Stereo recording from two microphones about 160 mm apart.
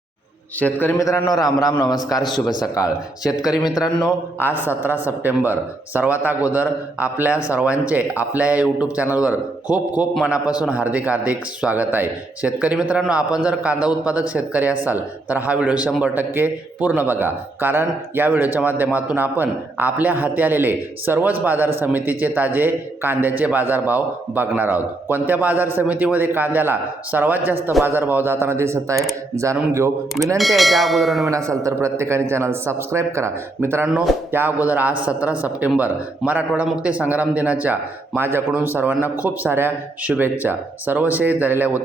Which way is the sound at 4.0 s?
10° right (ahead or behind).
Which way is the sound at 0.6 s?
15° left (ahead or behind).